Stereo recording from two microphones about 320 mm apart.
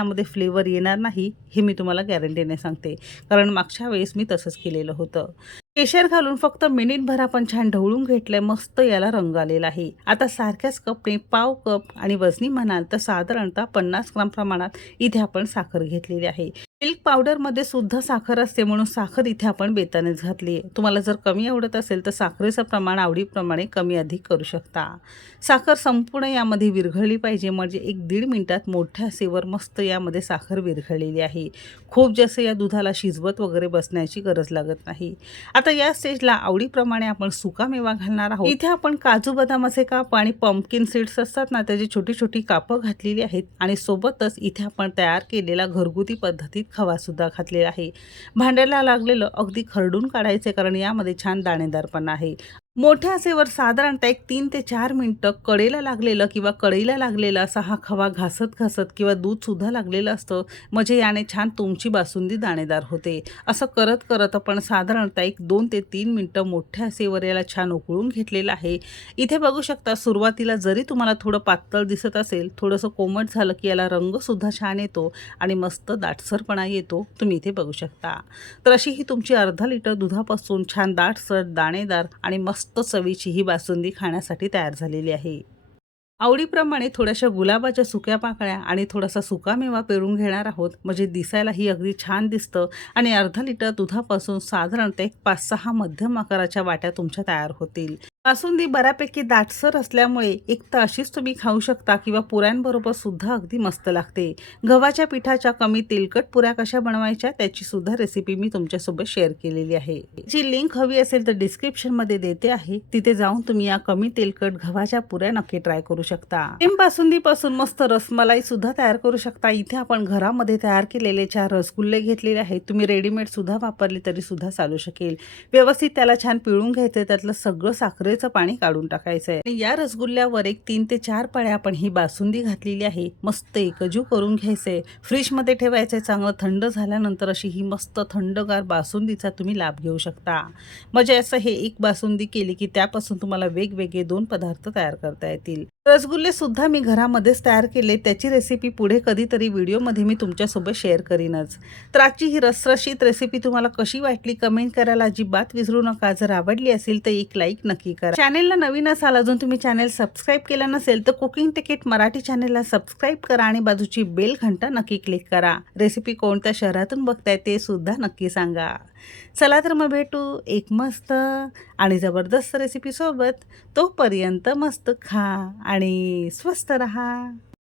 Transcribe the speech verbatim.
मध्ये फ्लेवर येणार नाही हे मी तुम्हाला गॅरंटीने सांगते, कारण मागच्या वेळेस मी तसंच केलेलं होतं। केशर घालून फक्त मिनिटभर आपण छान ढवळून घेतलंय, मस्त याला रंग आलेला आहे। आता सारख्याच कपने पाव कप आणि वजनी म्हणाल तर साधारणतः पन्नास ग्राम प्रमाणात इथे आपण साखर घेतलेली आहे। मिल्क पावडरमध्ये सुद्धा साखर असते म्हणून साखर इथे आपण बेतानेच घातली आहे। तुम्हाला जर कमी आवडत असेल तर साखरेचं प्रमाण आवडीप्रमाणे कमी अधिक करू शकता। साखर संपूर्ण यामध्ये विरघळली पाहिजे, म्हणजे एक दीड मिनिटात मोठ्या आचेवर मस्त यामध्ये साखर विरघळलेली आहे। खूप जास्त या दुधाला शिजवत वगैरे बसण्याची गरज लागत नाही। आता या स्टेजला आवडीप्रमाणे आपण सुका मेवा घालणार आहोत। इथे आपण काजू बदामाचे काप आणि पंपकिन सीड्स असतात ना, त्याची छोटी छोटी कापं घातलेली आहेत आणि सोबतच इथे आपण तयार केलेला घरगुती पद्धतीत खवा सुद्धा घातलेला आहे। भांड्याला लागलेलं अगदी खरडून काढायचे, कारण यामध्ये छान दाणेदारपणा आहे। मोठ्या आचेवर साधारणतः एक तीन ते चार मिनिटं कडेला लागलेलं किंवा कढईला लागलेला असा हा खवा घासत घासत किंवा दूध सुद्धा लागलेलं असतं, म्हणजे याने छान तुमची बासुंदी दाणेदार होते। असं करत करत आपण साधारणतः एक दोन ते तीन मिनिटं मोठ्या आचेवर याला छान उकळून घेतलेलं आहे। इथे बघू शकता सुरुवातीला जरी तुम्हाला थोडं पातळ दिसत असेल, थोडंसं कोमट झालं की याला रंग सुद्धा छान येतो आणि मस्त दाटसरपणा येतो, तुम्ही इथे बघू शकता। तर अशी ही तुमची अर्धा लिटर दुधापासून छान दाटसर दाणेदार आणि मस्त चवीची ही बासुंदी खाण्यासाठी तयार झालेली आहे। आवडीप्रमाणे थोड्याशा गुलाबाच्या सुक्या पाकळ्या आणि थोडासा सुका मेवा पेरून घेणार आहोत, म्हणजे दिसायला ही अगदी छान दिसतं आणि अर्धा लिटर दुधापासून साधारणतः एक पाच सहा मध्यम आकाराच्या वाट्या तुमच्या तयार होतील। बासुंदी बऱ्यापैकी दाटसर असल्यामुळे एक तर अशीच तुम्ही खाऊ शकता किंवा पुऱ्यांबरोबर सुद्धा अगदी मस्त लागते। गव्हाच्या पिठाच्या कमी तेलकट पुऱ्या कशा बनवायच्या त्याची सुद्धा रेसिपी मी तुमच्यासोबत शेअर केलेली आहे। जी लिंक हवी असेल तर डिस्क्रिप्शनमध्ये देते आहे, तिथे जाऊन तुम्ही या कमी तेलकट गव्हाच्या पुऱ्या नक्की ट्राय करू शकता। सेम बासुंदीपासून मस्त रसमलाई सुद्धा तयार करू शकता। इथे आपण घरामध्ये तयार केलेले चार रसगुल्ले घेतलेले आहेत, तुम्ही रेडीमेड सुद्धा वापरले तरी सुद्धा चालू शकेल। व्यवस्थित त्याला छान पिळून घ्यायचं, त्यातलं सगळं साखर पाणी काढून टाकायचं आहे। या रसगुल्ल्यावर एक तीन ते चार पळ्या आपण ही बासुंदी घातलेली आहे, मस्त एकजीव करून घ्यायचे। फ्रीज मध्ये ठेवायचे, चांगलं थंड झाल्यानंतर अशी ही मस्त थंडगार बासुंदीचा तुम्ही लाभ घेऊ शकता। म्हणजे असं हे एक बासुंदी केली की त्यापासून तुम्हाला वेगवेगळे दोन पदार्थ तयार करता येतील। रसगुल्ले सुद्धा मी घरामध्येच तयार केले, त्याची रेसिपी पुढे कधीतरी व्हिडिओमध्ये मी तुमच्यासोबत शेअर करीनच। तर आजची ही रसरशीत रेसिपी तुम्हाला कशी वाटली कमेंट करायला अजिबात विसरू नका। जर आवडली असेल तर एक लाईक नक्की करा। चॅनेलला नवीन असाल, अजून तुम्ही चॅनेल सबस्क्राईब केलं नसेल तर कुकिंग तिकीट मराठी चॅनेलला सबस्क्राईब करा आणि बाजूची बेल घंटा नक्की क्लिक करा। रेसिपी कोणत्या शहरातून बघताय ते सुद्धा नक्की सांगा। चला तर मग भेटू एक मस्त आणि जबरदस्त रेसिपी सोबत। तोपर्यंत मस्त खा आणि स्वस्त रहा।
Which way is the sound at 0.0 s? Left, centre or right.
Centre.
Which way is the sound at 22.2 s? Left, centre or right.
Centre.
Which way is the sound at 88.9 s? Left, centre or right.
Centre.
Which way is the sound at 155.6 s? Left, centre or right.
Centre.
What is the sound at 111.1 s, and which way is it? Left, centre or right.
A woman's voice, centre.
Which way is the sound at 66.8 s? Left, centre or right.
Centre.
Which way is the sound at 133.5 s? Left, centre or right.
Centre.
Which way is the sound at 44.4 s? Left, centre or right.
Centre.